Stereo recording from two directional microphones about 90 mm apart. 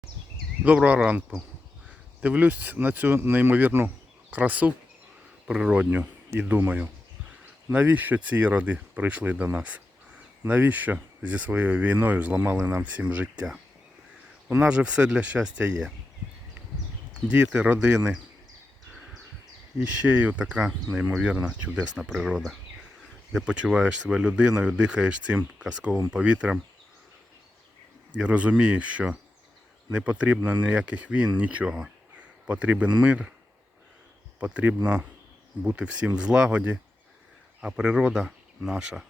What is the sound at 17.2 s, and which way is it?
Speech, 10° right (ahead or behind).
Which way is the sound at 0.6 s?
15° right (ahead or behind).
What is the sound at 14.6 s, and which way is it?
Speech, 10° right (ahead or behind).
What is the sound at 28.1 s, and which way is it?
A man's voice, 10° right (ahead or behind).